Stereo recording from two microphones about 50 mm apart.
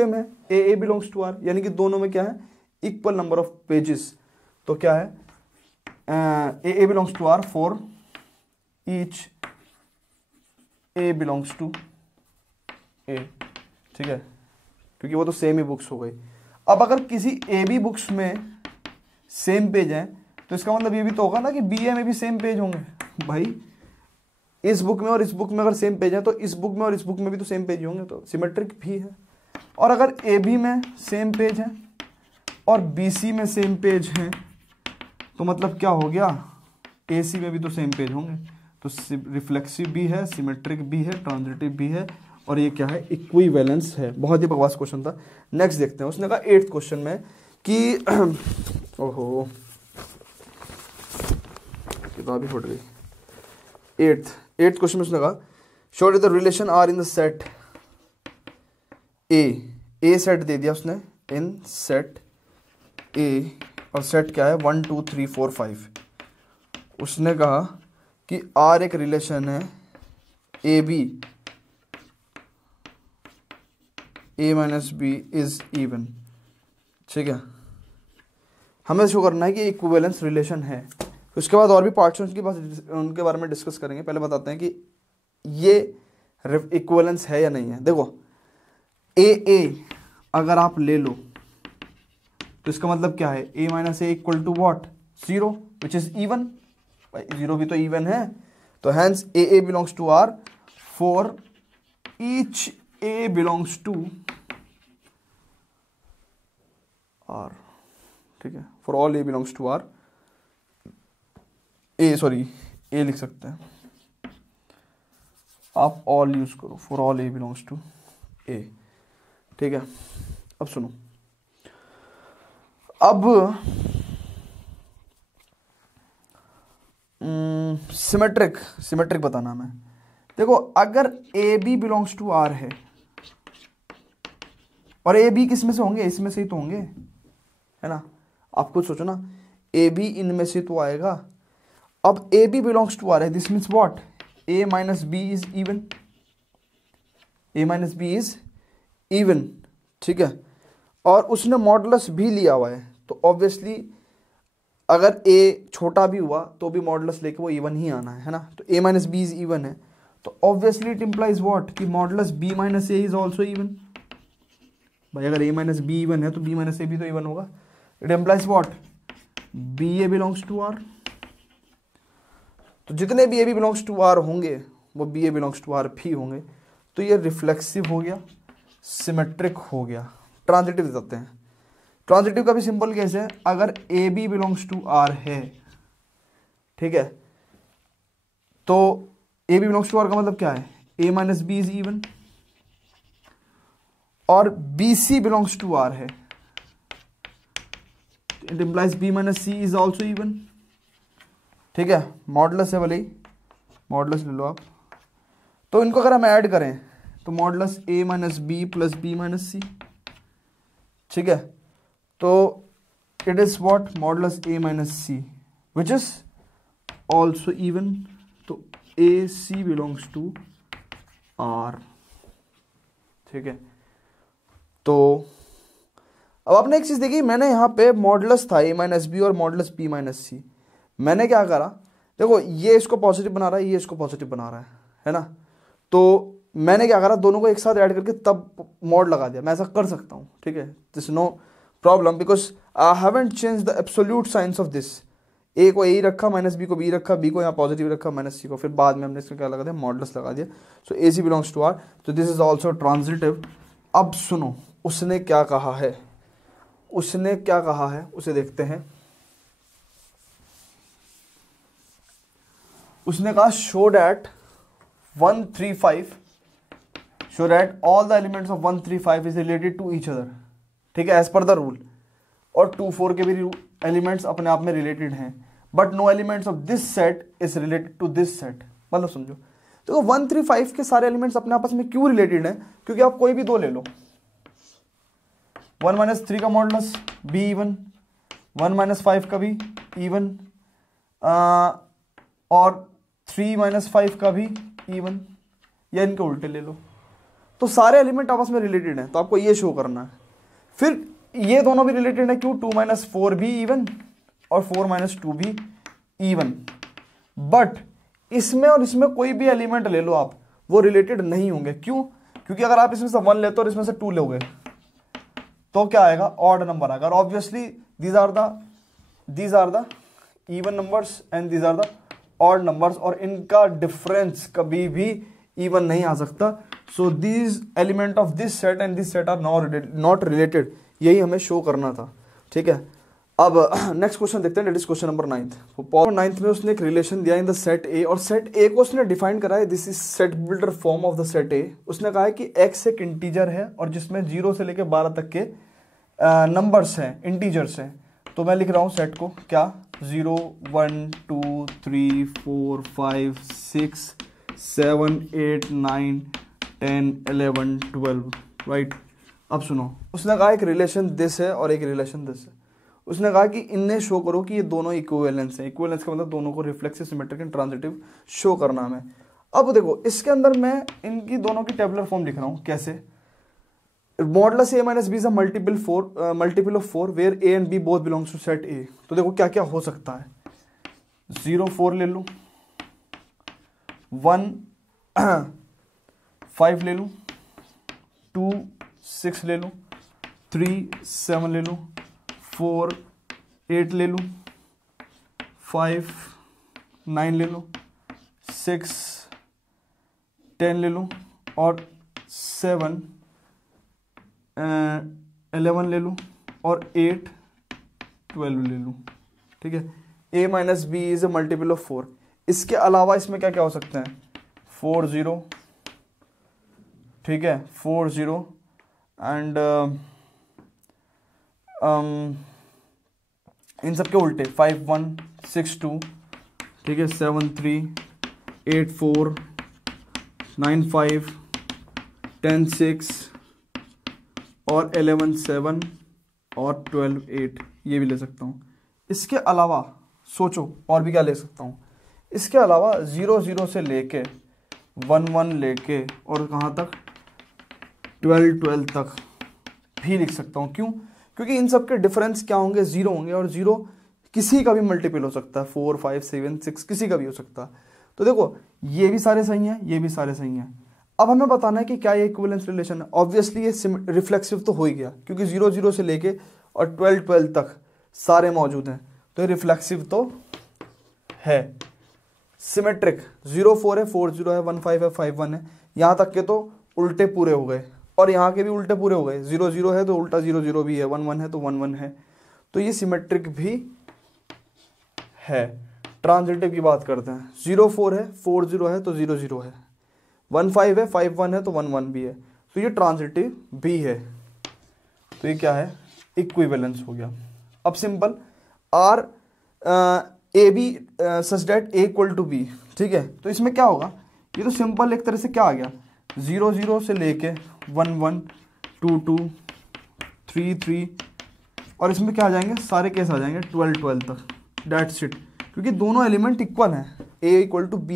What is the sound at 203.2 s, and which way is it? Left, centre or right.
Writing, centre.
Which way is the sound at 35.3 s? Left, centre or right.
Centre.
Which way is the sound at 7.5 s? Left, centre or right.
Centre.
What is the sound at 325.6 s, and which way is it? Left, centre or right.
Speech, centre.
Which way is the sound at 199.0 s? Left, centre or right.
Centre.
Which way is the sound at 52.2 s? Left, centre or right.
Left.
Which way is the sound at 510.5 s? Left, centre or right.
Centre.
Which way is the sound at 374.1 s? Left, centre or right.
Centre.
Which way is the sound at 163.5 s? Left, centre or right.
Centre.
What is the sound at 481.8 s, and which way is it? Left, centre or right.
Speech, right.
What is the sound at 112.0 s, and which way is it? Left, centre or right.
Speech, centre.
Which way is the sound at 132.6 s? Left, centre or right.
Centre.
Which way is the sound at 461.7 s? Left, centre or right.
Right.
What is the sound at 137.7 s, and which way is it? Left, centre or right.
A man's voice, right.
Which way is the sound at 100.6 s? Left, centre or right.
Centre.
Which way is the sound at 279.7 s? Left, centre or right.
Centre.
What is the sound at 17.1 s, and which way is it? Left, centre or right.
Speech, right.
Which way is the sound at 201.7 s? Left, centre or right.
Centre.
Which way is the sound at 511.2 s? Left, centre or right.
Centre.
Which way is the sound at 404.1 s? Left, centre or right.
Centre.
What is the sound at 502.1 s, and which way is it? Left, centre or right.
Speech, centre.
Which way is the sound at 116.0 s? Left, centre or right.
Centre.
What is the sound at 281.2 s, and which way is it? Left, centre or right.
Speech, centre.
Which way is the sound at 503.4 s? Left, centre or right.
Centre.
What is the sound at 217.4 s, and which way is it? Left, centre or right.
Speech, centre.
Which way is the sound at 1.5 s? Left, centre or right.
Centre.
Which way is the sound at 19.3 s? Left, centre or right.
Centre.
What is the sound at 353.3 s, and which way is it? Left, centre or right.
Speech, centre.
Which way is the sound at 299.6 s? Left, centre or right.
Centre.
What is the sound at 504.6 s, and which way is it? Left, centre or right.
Speech, centre.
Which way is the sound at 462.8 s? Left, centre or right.
Centre.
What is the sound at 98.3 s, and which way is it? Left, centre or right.
Speech, centre.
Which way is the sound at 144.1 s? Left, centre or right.
Centre.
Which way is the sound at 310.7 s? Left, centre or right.
Centre.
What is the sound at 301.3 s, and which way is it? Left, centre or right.
Speech, right.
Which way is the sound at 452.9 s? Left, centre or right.
Centre.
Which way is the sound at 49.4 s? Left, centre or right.
Left.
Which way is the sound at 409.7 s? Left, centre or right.
Centre.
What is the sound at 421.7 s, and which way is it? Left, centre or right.
Speech, centre.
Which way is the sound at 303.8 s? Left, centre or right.
Centre.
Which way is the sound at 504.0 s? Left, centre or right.
Centre.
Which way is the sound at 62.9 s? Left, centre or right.
Centre.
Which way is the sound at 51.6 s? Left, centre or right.
Left.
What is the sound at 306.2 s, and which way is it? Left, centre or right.
A man's voice, centre.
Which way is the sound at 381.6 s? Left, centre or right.
Centre.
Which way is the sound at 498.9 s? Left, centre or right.
Centre.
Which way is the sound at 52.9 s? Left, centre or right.
Left.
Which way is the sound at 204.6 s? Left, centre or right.
Centre.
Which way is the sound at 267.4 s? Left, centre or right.
Centre.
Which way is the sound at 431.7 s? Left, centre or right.
Centre.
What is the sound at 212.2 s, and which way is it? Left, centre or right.
A man's voice, right.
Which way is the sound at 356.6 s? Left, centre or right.
Centre.